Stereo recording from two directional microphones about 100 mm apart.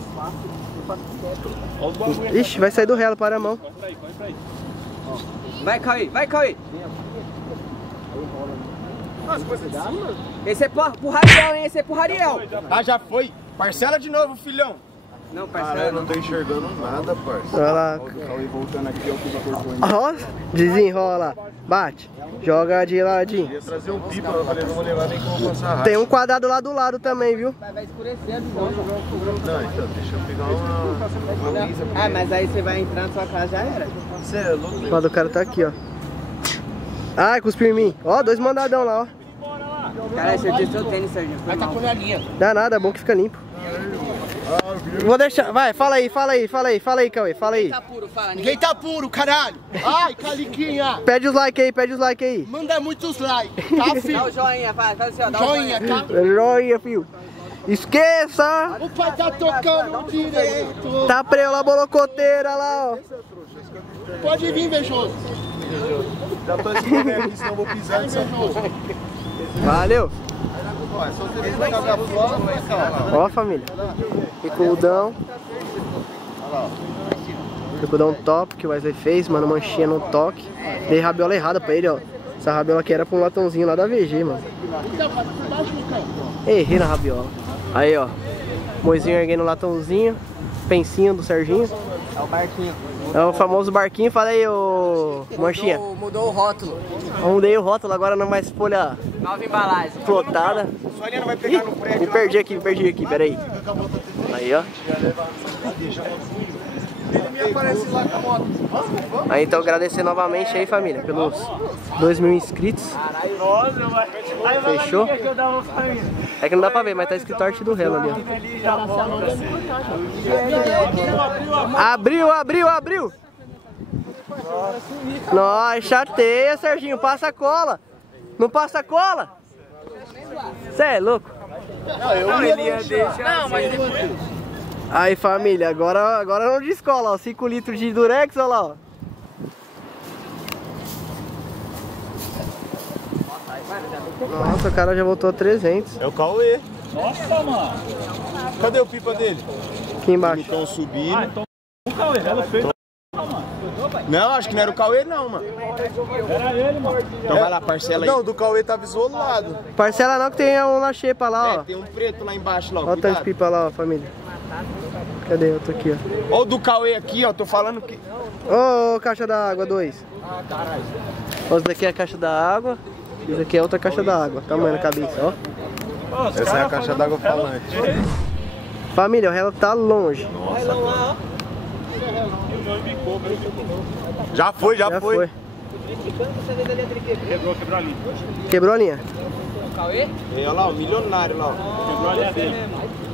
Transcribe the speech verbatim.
Ixi, vai sair do relo para a mão. Corre pra aí, corre pra aí. Vai, Cauê, vai, Cauê. Nossa, coisa de cima. Esse é pro Rariel, hein? Esse é pro Rariel. Ah, já foi. Parcela de novo, filhão. Não, parcela. Caralho, não tô enxergando nada, parça. Olha lá. Cauê voltando aqui, ó, que ó, desenrola. Bate. Joga de ladinho. Eu ia trazer um pipa, eu falei, não vou levar nem como passar rápido. Tem um quadrado lá do lado também, viu? Vai escurecer, não. Não, então, deixa eu pegar uma... Ah, mas aí você vai entrar na sua casa, já era. Você é louco. O do cara tá aqui, ó. Ai, cuspiu em mim. Ó, dois mandadão lá, ó. Caralho, você disse seu tênis, Sérgio. Vai tá com a linha. Dá nada, é bom que fica limpo. Vou deixar, vai, fala aí, fala aí, fala aí, fala aí, Cauê, fala aí. Ninguém tá puro, fala. Ninguém tá puro, caralho. Ai, Caliquinha. Pede os likes aí, pede os likes aí. Manda muitos likes, tá, filho? Dá o joinha, vai, faz assim, ó, dá o joinha. Joinha, tá? Joinha, filho. Esqueça. O pai tá tocando direito. Tá preula bolocoteira lá, ó. Pode vir, invejoso. Já tô escrevendo aqui, senão vou pisar nessa porra. Valeu. Ó, família. Ricudão. Ricudão top que o Wesley fez, mano. Manchinha no toque. Dei rabiola errada pra ele, ó. Essa rabiola aqui era pra um latãozinho lá da V G, mano. Errei na rabiola. Aí, ó. Moizinho erguendo o latãozinho. Pensinho do Serginho. É o barquinho. É o famoso barquinho. Fala aí, ô Manchinha. Mudou, mudou o rótulo. Eu mudei o rótulo, agora não é mais folha. Nova embalagem. Flotada. Não vai pegar no prédio. Me perdi aqui, me perdi aqui, peraí. Aí, ó. Aí, então agradecer novamente aí, família, pelos dois mil inscritos. Fechou? É que não dá pra ver, mas tá escrito arte do Relo ali, ó. Abriu, abriu, abriu. Nossa, chateia, Serginho, passa cola. Não passa cola? Você é louco? Não, eu não ia deixar. Não, mas depois... Aí, família, agora, agora não descola, ó. cinco litros de Durex, olha lá, ó. Nossa, o cara já voltou a trezentos. É o Cauê. Nossa, mano. Cadê o pipa dele? Aqui embaixo. Estão subindo. Ah, então o Cauê, ela fez. Não, acho que não era o Cauê não, mano. Era ele, mano. Então vai lá, parcela aí. Não, do Cauê tava isolado. Parcela não, que tem um na xepa lá, ó. É, tem um preto lá embaixo, lá, ó. Olha as pipas lá, ó, família. Cadê? Eu tô aqui, ó. Ó o do Cauê aqui, ó, tô falando que... Ô, oh, caixa da água, dois. Ah, caralho. Ó, esse daqui é a caixa da água. Esse aqui é outra caixa da água. Tamanho na cabeça, ó. Essa é a caixa d'água falante. Família, o Relo tá longe. Nossa. Já foi, já, já foi. foi. Quebrou, quebrou a linha. Quebrou a linha. Cauê? É, olha lá, o milionário lá. Quebrou a linha dele.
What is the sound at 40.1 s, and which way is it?
Speech, 30° left (ahead or behind).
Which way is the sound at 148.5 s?
45° left (ahead or behind).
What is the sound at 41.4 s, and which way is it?
Speech, 35° right (ahead or behind).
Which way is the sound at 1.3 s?
45° right (ahead or behind).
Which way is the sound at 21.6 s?
5° right (ahead or behind).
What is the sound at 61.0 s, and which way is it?
A man's voice, centre (ahead or behind).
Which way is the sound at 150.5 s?
50° left (ahead or behind).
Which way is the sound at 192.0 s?
45° right (ahead or behind).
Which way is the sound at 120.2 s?
50° right (ahead or behind).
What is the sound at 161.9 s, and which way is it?
Speech, 50° left (ahead or behind).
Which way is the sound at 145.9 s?
45° left (ahead or behind).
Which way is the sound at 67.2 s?
15° left (ahead or behind).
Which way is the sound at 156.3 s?
40° right (ahead or behind).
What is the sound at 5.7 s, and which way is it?
Speech, 30° left (ahead or behind).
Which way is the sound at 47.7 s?
55° right (ahead or behind).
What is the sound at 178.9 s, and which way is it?
Speech, 20° left (ahead or behind).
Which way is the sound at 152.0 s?
45° right (ahead or behind).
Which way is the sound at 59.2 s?
40° right (ahead or behind).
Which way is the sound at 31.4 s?
35° left (ahead or behind).